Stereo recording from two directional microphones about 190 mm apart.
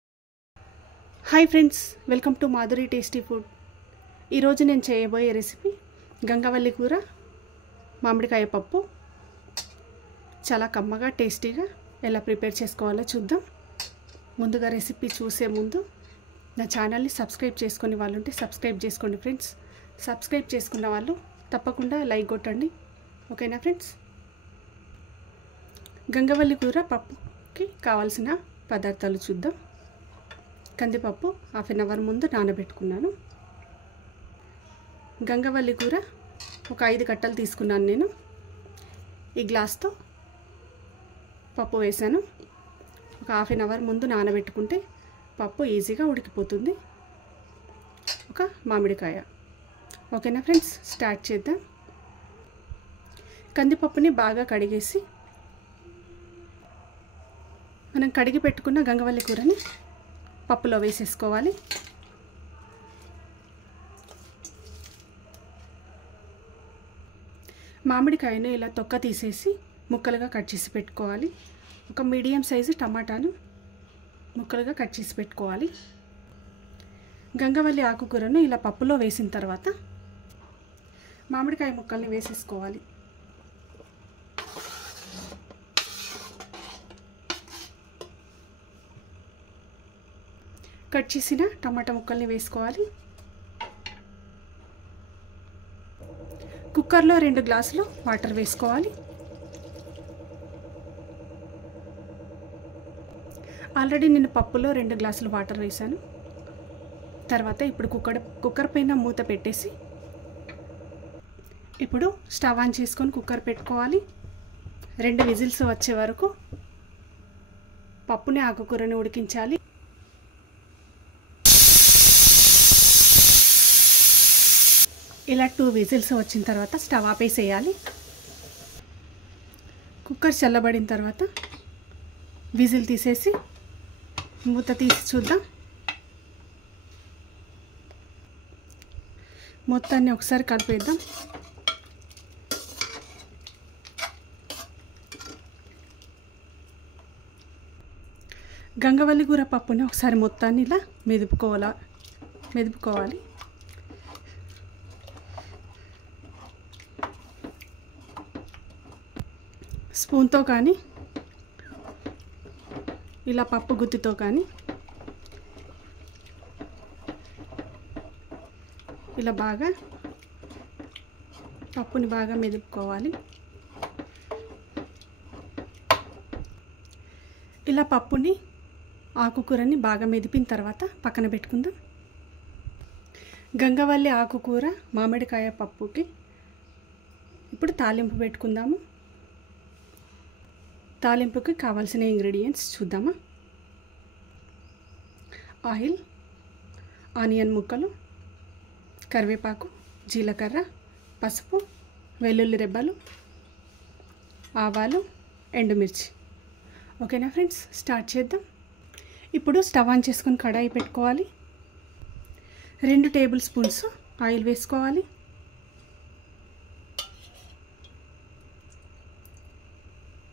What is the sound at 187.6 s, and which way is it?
A woman's voice, 60° right (ahead or behind).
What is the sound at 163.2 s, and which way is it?
Speech, 70° right (ahead or behind).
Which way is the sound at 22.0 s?
50° right (ahead or behind).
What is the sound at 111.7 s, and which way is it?
Speech, 60° right (ahead or behind).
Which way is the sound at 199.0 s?
60° right (ahead or behind).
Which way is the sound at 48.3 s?
60° right (ahead or behind).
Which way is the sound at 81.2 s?
60° right (ahead or behind).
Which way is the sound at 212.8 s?
65° right (ahead or behind).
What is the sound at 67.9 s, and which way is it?
A woman's voice, 65° right (ahead or behind).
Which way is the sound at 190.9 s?
55° right (ahead or behind).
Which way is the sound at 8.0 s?
60° right (ahead or behind).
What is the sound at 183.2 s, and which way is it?
Speech, 50° right (ahead or behind).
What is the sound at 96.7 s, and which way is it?
A woman's voice, 65° right (ahead or behind).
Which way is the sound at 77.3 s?
60° right (ahead or behind).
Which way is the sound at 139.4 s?
65° right (ahead or behind).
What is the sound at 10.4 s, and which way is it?
A woman's voice, 65° right (ahead or behind).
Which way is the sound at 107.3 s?
65° right (ahead or behind).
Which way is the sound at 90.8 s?
60° right (ahead or behind).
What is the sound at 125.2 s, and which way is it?
Speech, 60° right (ahead or behind).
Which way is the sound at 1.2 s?
55° right (ahead or behind).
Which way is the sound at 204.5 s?
50° right (ahead or behind).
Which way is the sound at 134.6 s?
65° right (ahead or behind).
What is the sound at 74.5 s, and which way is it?
A woman's voice, 65° right (ahead or behind).